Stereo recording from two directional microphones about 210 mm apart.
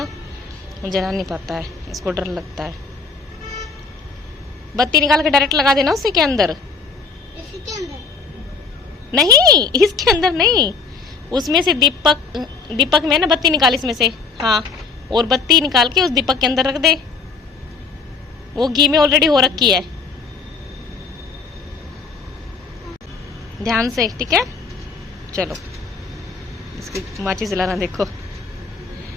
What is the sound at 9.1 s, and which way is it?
A woman's voice, 15° right (ahead or behind).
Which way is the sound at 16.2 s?
Centre (ahead or behind).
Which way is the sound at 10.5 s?
15° right (ahead or behind).